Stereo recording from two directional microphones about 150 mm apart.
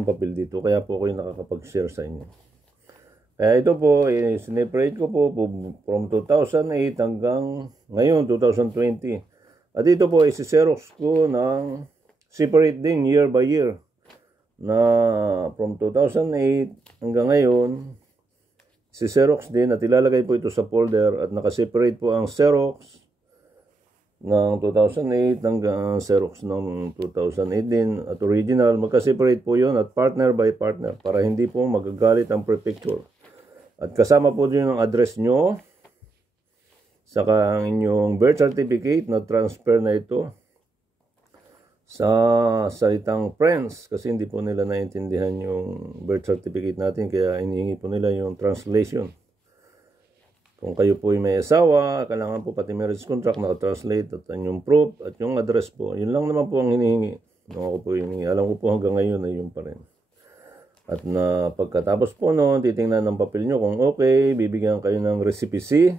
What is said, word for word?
papel dito, kaya po ako yung nakakapag-share sa inyo. Kaya ito po, eh, sineparate ko po, po from two thousand eight hanggang ngayon, two thousand twenty. At ito po, isi-xerox ko ng separate din year by year. Na from two thousand eight hanggang ngayon, isi-xerox din at ilalagay po ito sa folder at nakaseparate po ang xerox ng two thousand eight hanggang Xerox ng two thousand eight din at original, magka-separate po yun at partner by partner para hindi po magagalit ang prefecture. At kasama po din ang address nyo, saka ang inyong birth certificate na transfer na ito sa salitang friends kasi hindi po nila naintindihan yung birth certificate natin kaya inihingi po nila yung translation. Kung kayo po ay may asawa, kailangan po pati marriage contract naka-translate at yung proof at yung address po. Yun lang naman po ang hinihingi. Nung ako po hinihingi, alam ko po hanggang ngayon ay yun pa rin. At na pagkatapos po noon, titingnan ng papel nyo kung okay, bibigyan kayo ng recipe C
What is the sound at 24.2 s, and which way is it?
Speech, 20° right (ahead or behind).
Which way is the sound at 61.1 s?
15° right (ahead or behind).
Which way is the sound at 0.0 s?
20° right (ahead or behind).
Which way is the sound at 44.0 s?
20° right (ahead or behind).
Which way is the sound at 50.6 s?
20° right (ahead or behind).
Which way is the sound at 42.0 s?
20° right (ahead or behind).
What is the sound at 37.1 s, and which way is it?
Speech, 20° right (ahead or behind).